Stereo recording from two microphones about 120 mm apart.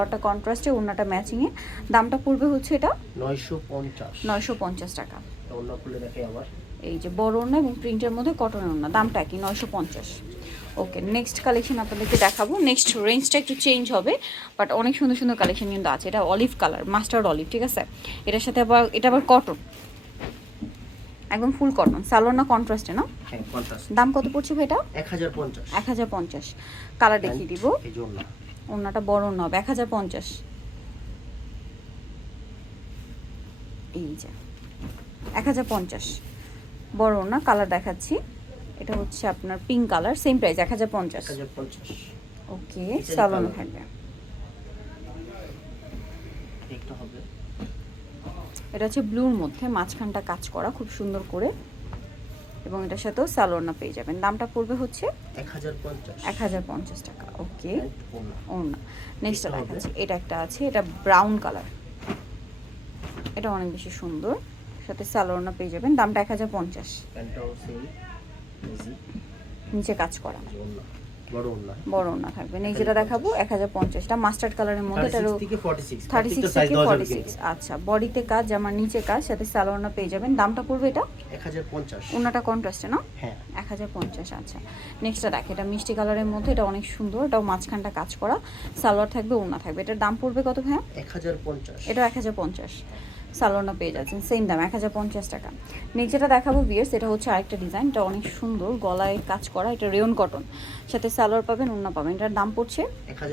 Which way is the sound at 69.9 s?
25° right (ahead or behind).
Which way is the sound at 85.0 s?
35° right (ahead or behind).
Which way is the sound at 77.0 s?
50° right (ahead or behind).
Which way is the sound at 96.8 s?
35° right (ahead or behind).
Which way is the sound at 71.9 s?
15° right (ahead or behind).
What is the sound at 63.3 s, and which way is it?
Speech, 30° right (ahead or behind).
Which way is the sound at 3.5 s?
Centre (ahead or behind).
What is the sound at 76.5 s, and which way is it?
Speech, 30° right (ahead or behind).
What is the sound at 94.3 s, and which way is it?
A woman's voice, 25° right (ahead or behind).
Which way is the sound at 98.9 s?
40° right (ahead or behind).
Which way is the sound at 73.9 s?
45° right (ahead or behind).